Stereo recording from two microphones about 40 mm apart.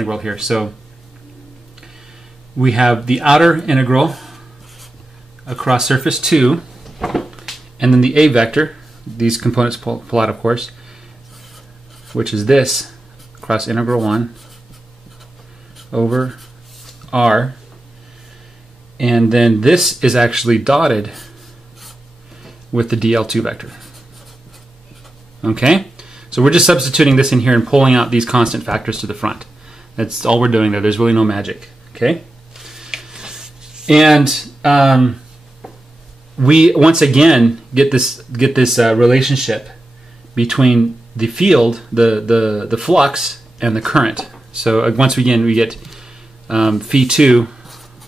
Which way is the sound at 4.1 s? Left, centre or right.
Centre.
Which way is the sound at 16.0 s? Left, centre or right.
Centre.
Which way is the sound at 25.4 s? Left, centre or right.
Centre.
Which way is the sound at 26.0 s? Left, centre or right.
Centre.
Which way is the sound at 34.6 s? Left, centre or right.
Centre.